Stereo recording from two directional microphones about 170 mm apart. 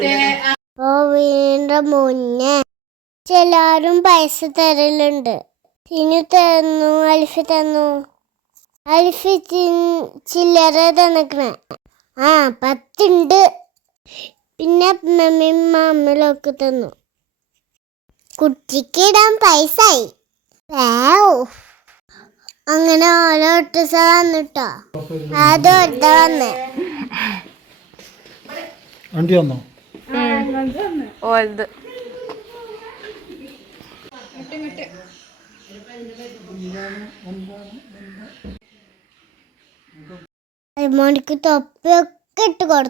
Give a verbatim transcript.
വീണ്ട മുന്നേ എല്ലാരും പൈസ തരലുണ്ട്. ചിന്നു തന്നു, അൽഫി തന്നു. അൽഫി ചില്ലറ തന്നിക്കണേ. ആ പത്തുണ്ട്. പിന്നെ മമ്മിയും മാമലൊക്കെ തന്നു. കുട്ടിക്ക് ഇടാൻ പൈസ ആയി. അങ്ങനെ ഓരോ ഒട്ടസ വന്നിട്ടോ. അത് ഒട്ട വന്നേ ഓൽത് മോനിക്ക് തൊപ്പിയൊക്കെ ഇട്ട് കൊടുത്തു.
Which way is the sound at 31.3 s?
15° left (ahead or behind).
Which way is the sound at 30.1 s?
10° left (ahead or behind).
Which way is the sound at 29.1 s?
40° left (ahead or behind).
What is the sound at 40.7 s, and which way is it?
Child singing, 35° right (ahead or behind).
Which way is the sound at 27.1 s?
10° left (ahead or behind).